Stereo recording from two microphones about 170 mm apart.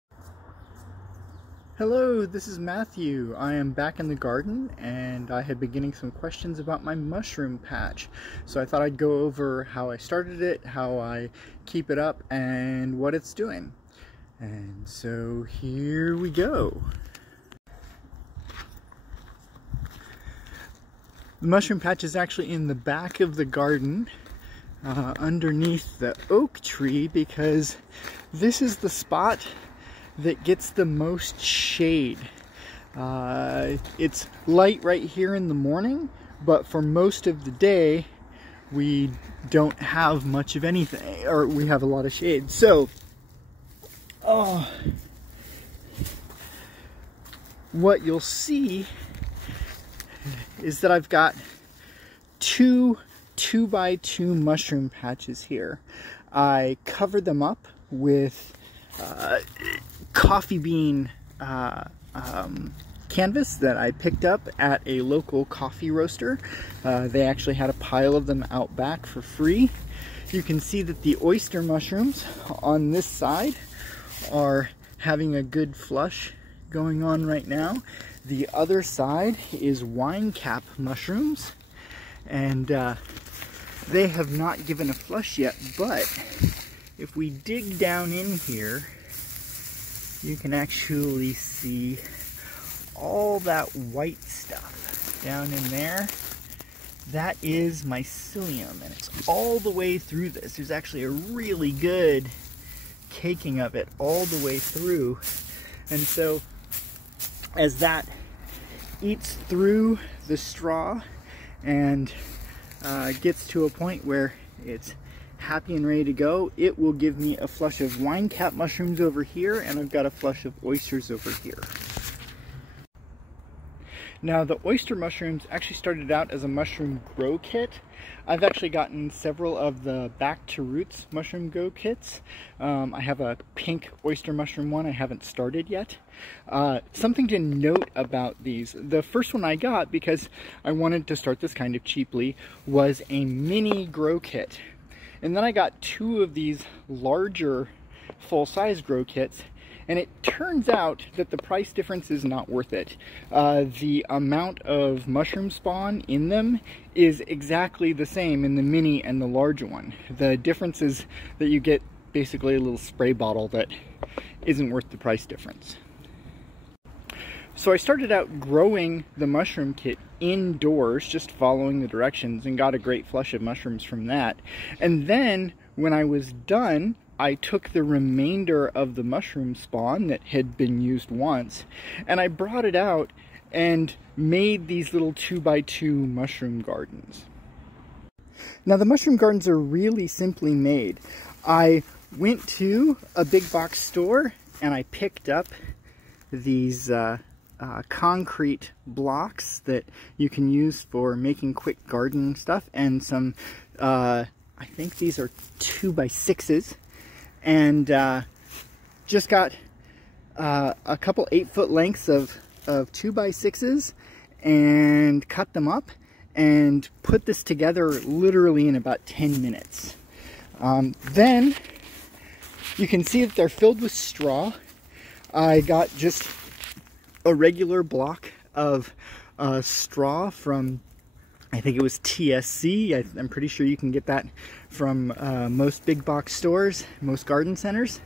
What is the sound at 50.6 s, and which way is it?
Speech, centre (ahead or behind).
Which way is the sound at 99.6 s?
Centre (ahead or behind).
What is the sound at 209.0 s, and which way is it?
Speech, 10° left (ahead or behind).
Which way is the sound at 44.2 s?
40° right (ahead or behind).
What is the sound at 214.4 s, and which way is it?
Speech, 10° left (ahead or behind).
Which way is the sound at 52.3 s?
Centre (ahead or behind).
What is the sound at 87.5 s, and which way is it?
Speech, 10° right (ahead or behind).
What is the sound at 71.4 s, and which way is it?
Speech, 10° right (ahead or behind).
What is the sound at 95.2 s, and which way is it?
Speech, centre (ahead or behind).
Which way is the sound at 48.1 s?
5° left (ahead or behind).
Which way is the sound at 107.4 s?
20° right (ahead or behind).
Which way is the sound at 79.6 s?
5° right (ahead or behind).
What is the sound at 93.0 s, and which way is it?
Speech, centre (ahead or behind).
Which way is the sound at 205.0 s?
10° right (ahead or behind).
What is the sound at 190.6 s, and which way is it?
Speech, 15° left (ahead or behind).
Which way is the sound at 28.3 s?
Centre (ahead or behind).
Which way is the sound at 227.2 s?
5° left (ahead or behind).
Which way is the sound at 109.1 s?
Centre (ahead or behind).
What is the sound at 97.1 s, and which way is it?
Speech, centre (ahead or behind).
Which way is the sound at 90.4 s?
15° right (ahead or behind).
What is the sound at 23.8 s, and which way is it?
Speech, centre (ahead or behind).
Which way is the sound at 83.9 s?
15° right (ahead or behind).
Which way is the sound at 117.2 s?
20° right (ahead or behind).